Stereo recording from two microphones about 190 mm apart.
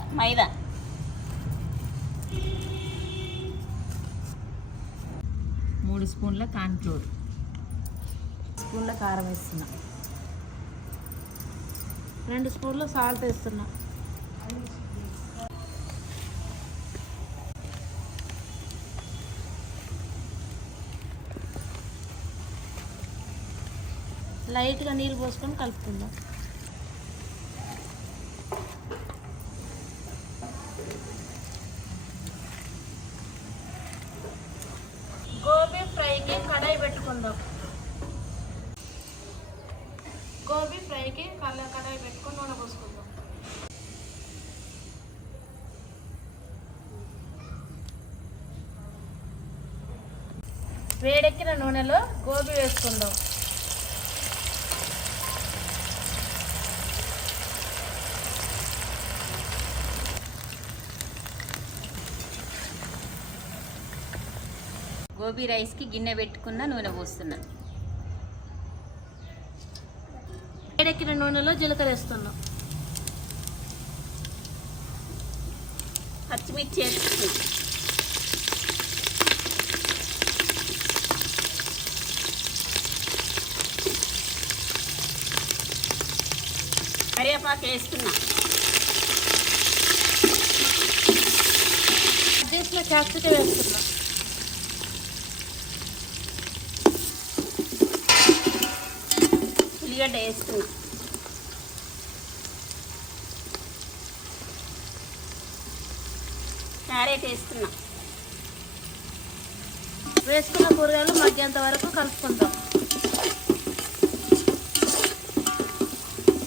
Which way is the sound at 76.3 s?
Centre (ahead or behind).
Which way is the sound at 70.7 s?
20° left (ahead or behind).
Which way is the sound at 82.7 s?
5° right (ahead or behind).